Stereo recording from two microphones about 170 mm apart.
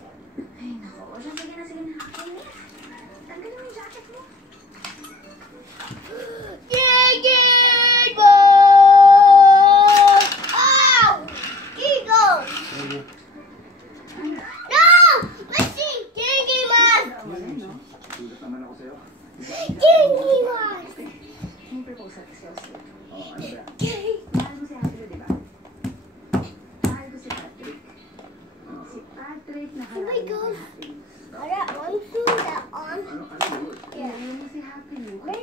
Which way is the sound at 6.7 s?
20° right (ahead or behind).